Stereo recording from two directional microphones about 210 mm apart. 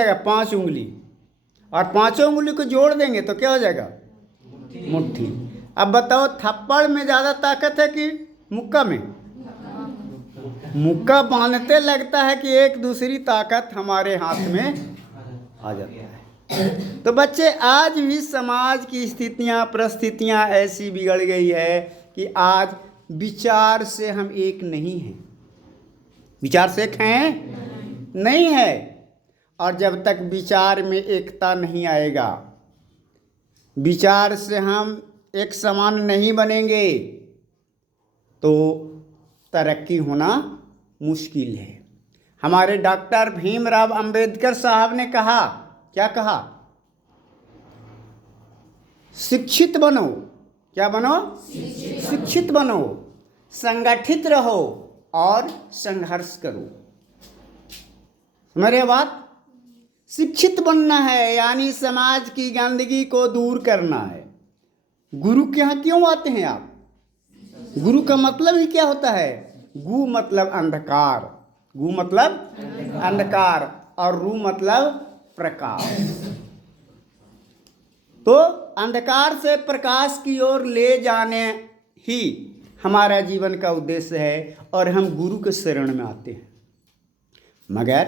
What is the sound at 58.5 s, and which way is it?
A woman's voice, 15° right (ahead or behind).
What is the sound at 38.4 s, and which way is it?
A man's voice, 15° right (ahead or behind).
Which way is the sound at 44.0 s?
5° right (ahead or behind).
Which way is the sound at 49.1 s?
15° right (ahead or behind).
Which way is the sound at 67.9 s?
25° right (ahead or behind).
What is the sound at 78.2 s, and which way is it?
A man's voice, 10° right (ahead or behind).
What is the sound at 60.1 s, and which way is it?
A woman's voice, 15° right (ahead or behind).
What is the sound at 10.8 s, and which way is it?
Speech, centre (ahead or behind).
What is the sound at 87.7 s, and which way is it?
A man's voice, 15° right (ahead or behind).